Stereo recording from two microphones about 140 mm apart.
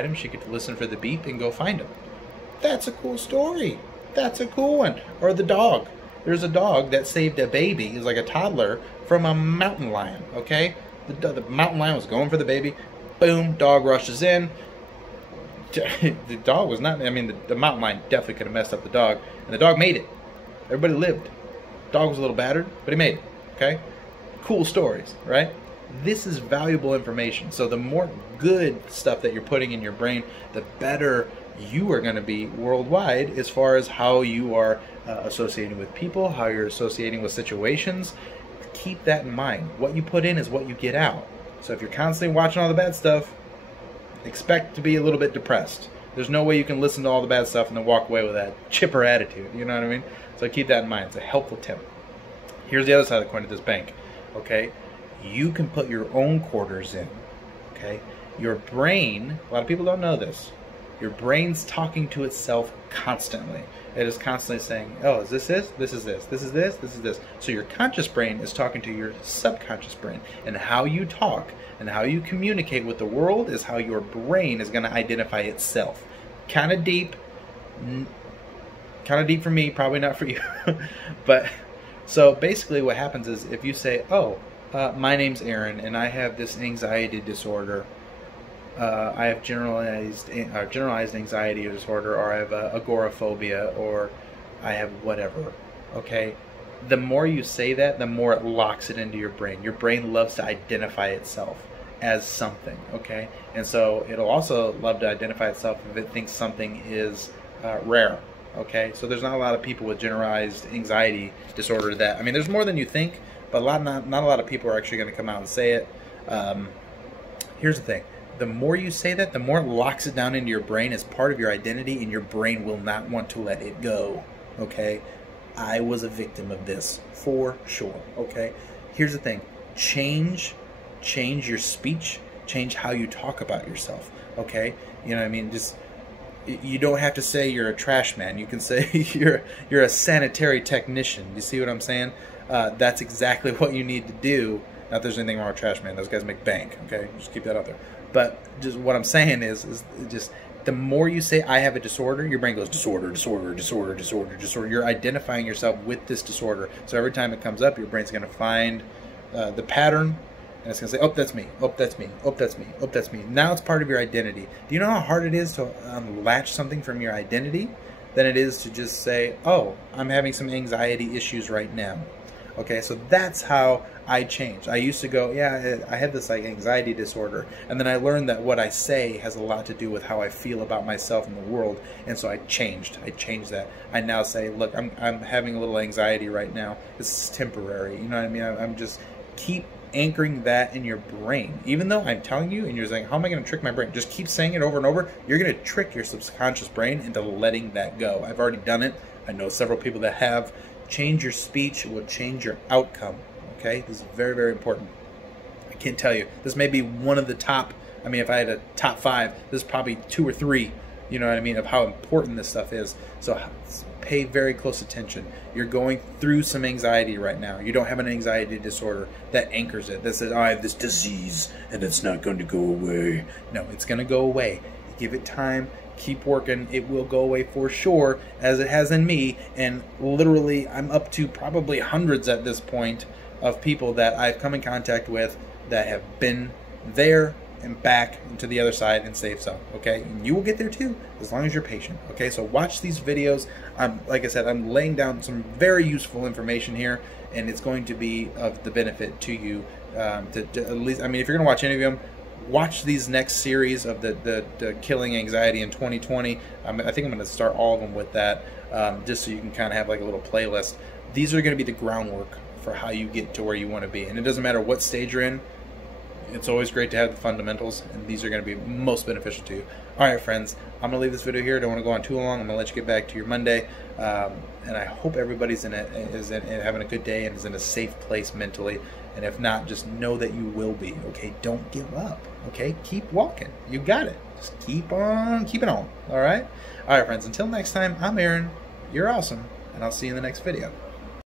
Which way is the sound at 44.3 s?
10° left (ahead or behind).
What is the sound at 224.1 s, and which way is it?
Speech, 10° left (ahead or behind).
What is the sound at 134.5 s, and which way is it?
Speech, 15° left (ahead or behind).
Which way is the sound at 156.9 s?
10° left (ahead or behind).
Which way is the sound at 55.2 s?
15° left (ahead or behind).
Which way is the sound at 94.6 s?
10° left (ahead or behind).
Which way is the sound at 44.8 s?
10° left (ahead or behind).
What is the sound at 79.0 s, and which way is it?
Speech, 10° left (ahead or behind).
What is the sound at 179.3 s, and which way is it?
Speech, 15° left (ahead or behind).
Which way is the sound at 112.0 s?
5° left (ahead or behind).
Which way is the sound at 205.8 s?
10° left (ahead or behind).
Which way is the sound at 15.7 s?
10° left (ahead or behind).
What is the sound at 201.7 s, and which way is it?
Speech, 20° left (ahead or behind).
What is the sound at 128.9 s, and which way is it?
A man's voice, 20° left (ahead or behind).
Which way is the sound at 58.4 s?
10° left (ahead or behind).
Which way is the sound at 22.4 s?
5° left (ahead or behind).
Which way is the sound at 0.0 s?
5° left (ahead or behind).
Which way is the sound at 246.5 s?
10° left (ahead or behind).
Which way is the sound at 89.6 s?
5° left (ahead or behind).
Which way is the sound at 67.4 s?
10° left (ahead or behind).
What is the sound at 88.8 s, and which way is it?
Speech, 10° left (ahead or behind).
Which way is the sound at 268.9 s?
10° left (ahead or behind).